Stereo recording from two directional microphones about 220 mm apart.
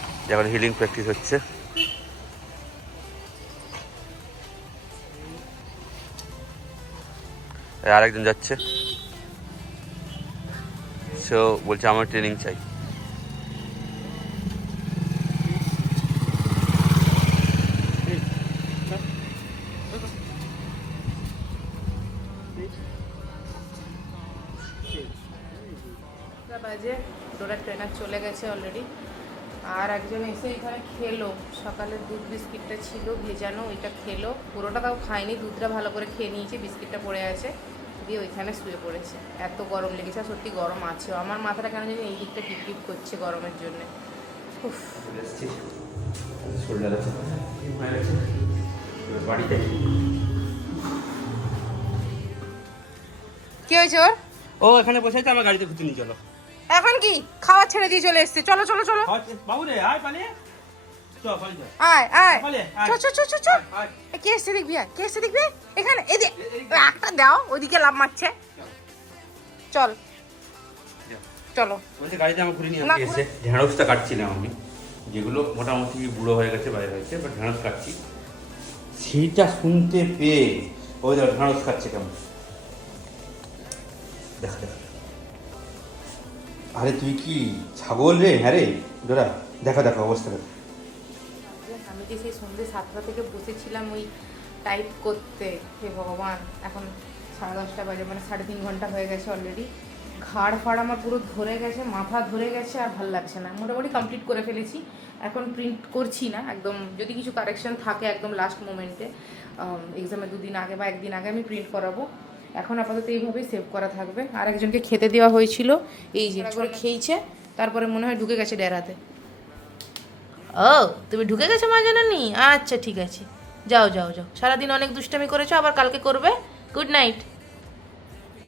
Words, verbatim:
এখন healing practice হচ্ছে। আরেকজন যাচ্ছে, সো বলছে আমার ট্রেনিং চাই। বাজে ওরা ট্রেনার চলে গেছে অলরেডি। আর একজন এসে এখানে খেলো, সকালে দুধ বিস্কিটটা ছিল ভেজানো, ওইটা খেলো, পুরোটা তাও খায়নি, দুধটা ভালো করে খেয়ে নিয়েছে, বিস্কিটটা পড়ে আছে, দিয়ে ওইখানে শুয়ে পড়েছে। এত গরম লেগেছে, আর সত্যি গরম আছে। আমার মাথাটা কেন জানি এই দিকটা টিপ টিপ করছে গরমের জন্য। কি হয়েছে ওর? ও এখানে বসে আছে, আমার গাড়িতে ঘুরতে নিয়ে চলো। এখন কি খাওয়া ছেড়ে দিয়ে চলে এসেছে? চলো চলো চলো বাবু রে, আয় পালিয়ে চল, পালিয়ে আয় আয় পালিয়ে চল চল চল চল। কে এসে দেখবি? আর কে এসে দেখবি? এখানে এই একটা দাও, ওইদিকে লাভ মারছে। চল চলো। বলছে গাড়িতে আমার ঘুরে নিয়ে এসে ঢেঁড়সটা কাটছিলাম আমি, যেগুলো মোটামুটি বুড়ো হয়ে গেছে, বাইরে হয়েছে, বাট ঢেঁড়স কাটছি। সেইটা শুনতে পেয়ে ওই দেখো ঢেঁড়স খাচ্ছে কেমন, দেখা দেখা। আরে তুই কি ছাগল রে? হ্যাঁ রে ডোরা, দেখা দেখা অবস্থা। আমি যে সেই সন্ধ্যে সাতটা থেকে বসেছিলাম ওই টাইপ করতে, হে ভগবান, এখন সাড়ে দশটা বাজে, মানে সাড়ে তিন ঘন্টা হয়ে গেছে অলরেডি। ঘাড় ফাড় আমার পুরো ধরে গেছে, মাথা ধরে গেছে, আর ভালো লাগছে না। মোটামুটি কমপ্লিট করে ফেলেছি, এখন প্রিন্ট করছি না একদম। যদি কিছু কারেকশন থাকে একদম লাস্ট মোমেন্টে, এক্সামের দুদিন আগে বা একদিন আগে আমি প্রিন্ট করাবো। এখন আপাতত এইভাবেই সেভ করা থাকবে। আর একজনকে খেতে দেওয়া হয়েছিল, এই যে করে খেয়েছে, তারপরে মনে হয় ঢুকে গেছে ডেরাতে। ও তুমি ঢুকে গেছো মা জানানি? আচ্ছা ঠিক আছে, যাও যাও যাও, সারাদিন অনেক দুষ্টামি করেছো, আবার কালকে করবে। Good night.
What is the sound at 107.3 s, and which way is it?
A woman's voice, 5° left (ahead or behind).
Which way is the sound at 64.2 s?
15° left (ahead or behind).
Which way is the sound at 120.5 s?
5° left (ahead or behind).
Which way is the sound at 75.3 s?
Centre (ahead or behind).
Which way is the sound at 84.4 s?
Centre (ahead or behind).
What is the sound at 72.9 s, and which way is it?
A man's voice, centre (ahead or behind).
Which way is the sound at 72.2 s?
40° left (ahead or behind).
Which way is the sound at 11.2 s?
5° left (ahead or behind).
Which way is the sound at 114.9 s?
5° left (ahead or behind).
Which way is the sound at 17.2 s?
35° left (ahead or behind).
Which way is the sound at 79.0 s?
Centre (ahead or behind).